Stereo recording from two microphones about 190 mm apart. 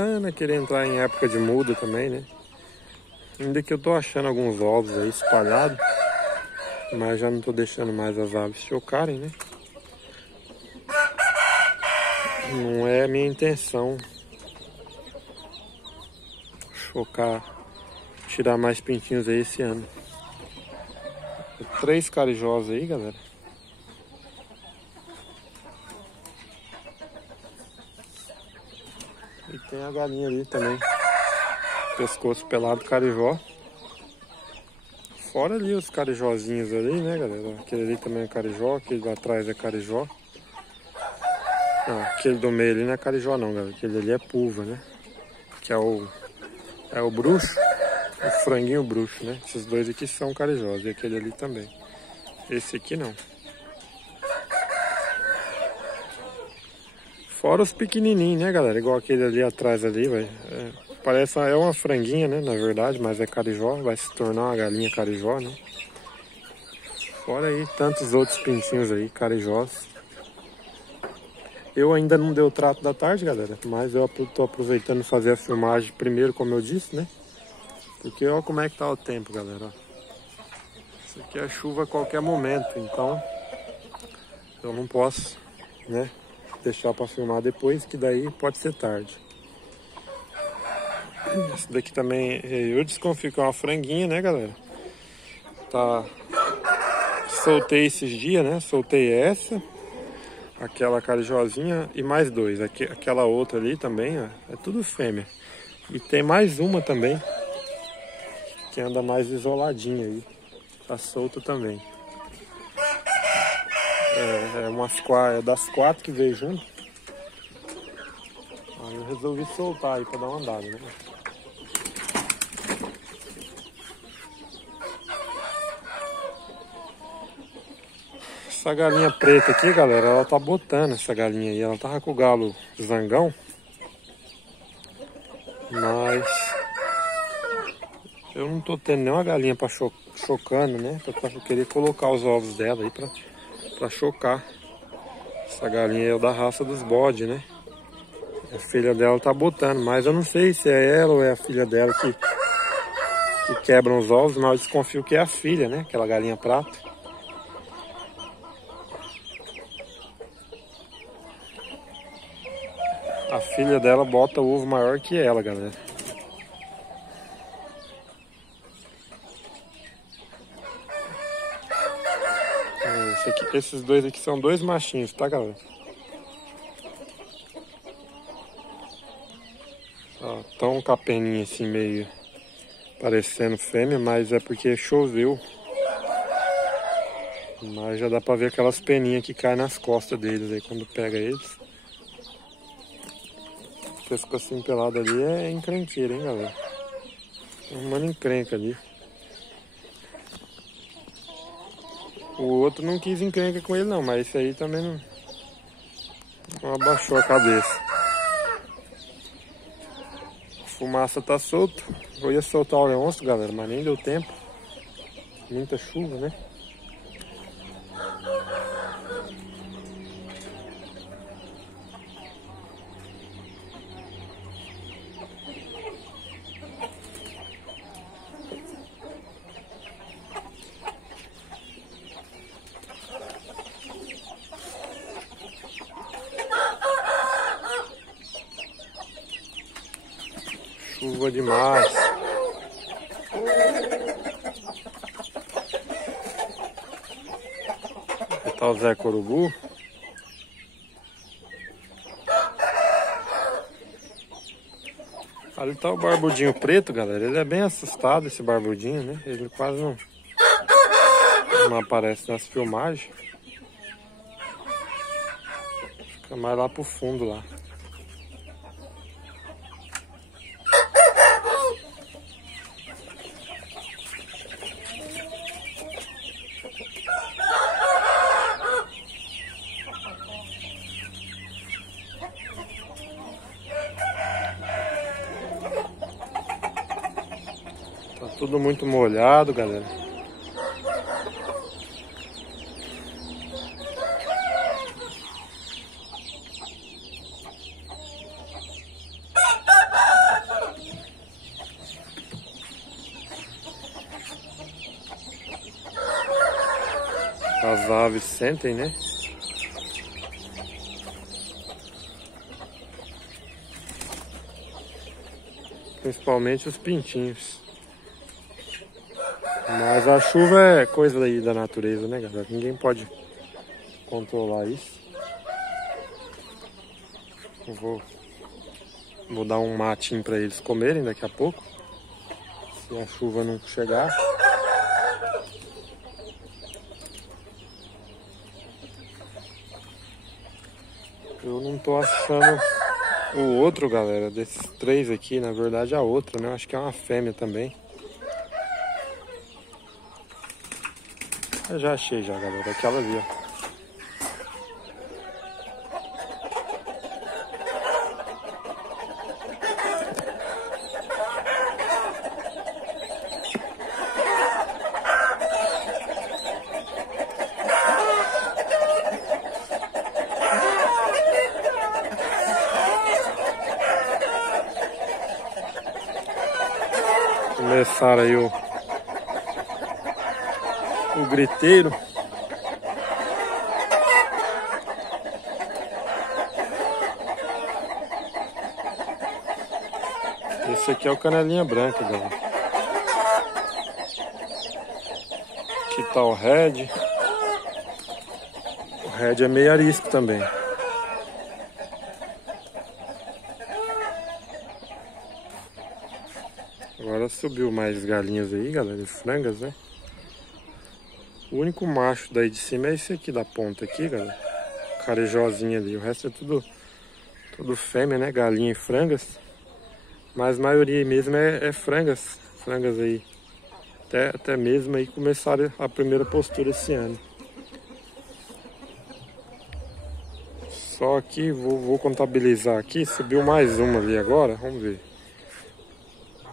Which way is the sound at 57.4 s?
10° left (ahead or behind).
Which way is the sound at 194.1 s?
20° left (ahead or behind).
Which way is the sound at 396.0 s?
5° left (ahead or behind).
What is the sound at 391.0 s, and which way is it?
Speech, 5° left (ahead or behind).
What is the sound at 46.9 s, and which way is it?
Speech, 15° left (ahead or behind).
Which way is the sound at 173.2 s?
Centre (ahead or behind).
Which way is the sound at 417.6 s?
5° left (ahead or behind).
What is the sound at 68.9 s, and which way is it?
Speech, 10° left (ahead or behind).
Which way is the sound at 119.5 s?
20° left (ahead or behind).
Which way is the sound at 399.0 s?
15° left (ahead or behind).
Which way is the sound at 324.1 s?
25° left (ahead or behind).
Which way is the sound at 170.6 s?
50° right (ahead or behind).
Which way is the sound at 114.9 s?
15° left (ahead or behind).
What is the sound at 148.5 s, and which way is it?
Speech, 10° left (ahead or behind).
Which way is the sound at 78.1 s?
25° left (ahead or behind).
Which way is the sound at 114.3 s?
10° left (ahead or behind).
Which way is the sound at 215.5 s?
25° left (ahead or behind).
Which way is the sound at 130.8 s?
Centre (ahead or behind).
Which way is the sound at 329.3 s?
5° left (ahead or behind).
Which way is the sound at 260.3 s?
40° right (ahead or behind).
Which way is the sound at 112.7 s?
40° right (ahead or behind).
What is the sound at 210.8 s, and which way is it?
Speech, 15° left (ahead or behind).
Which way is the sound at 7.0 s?
20° left (ahead or behind).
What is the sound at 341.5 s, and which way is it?
Chicken, 20° left (ahead or behind).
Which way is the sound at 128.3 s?
Centre (ahead or behind).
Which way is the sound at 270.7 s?
40° left (ahead or behind).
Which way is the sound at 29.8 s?
20° left (ahead or behind).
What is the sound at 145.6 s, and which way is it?
A man's voice, 5° left (ahead or behind).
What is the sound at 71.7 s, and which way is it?
Speech, 20° left (ahead or behind).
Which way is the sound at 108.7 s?
20° left (ahead or behind).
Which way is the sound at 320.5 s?
10° left (ahead or behind).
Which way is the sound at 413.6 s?
Centre (ahead or behind).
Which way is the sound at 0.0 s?
15° left (ahead or behind).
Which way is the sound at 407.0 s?
5° left (ahead or behind).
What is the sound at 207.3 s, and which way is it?
Speech, 15° left (ahead or behind).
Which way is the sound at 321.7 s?
Centre (ahead or behind).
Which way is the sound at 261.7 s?
5° left (ahead or behind).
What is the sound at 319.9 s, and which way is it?
Speech, 25° left (ahead or behind).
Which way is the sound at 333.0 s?
20° left (ahead or behind).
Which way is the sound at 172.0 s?
50° left (ahead or behind).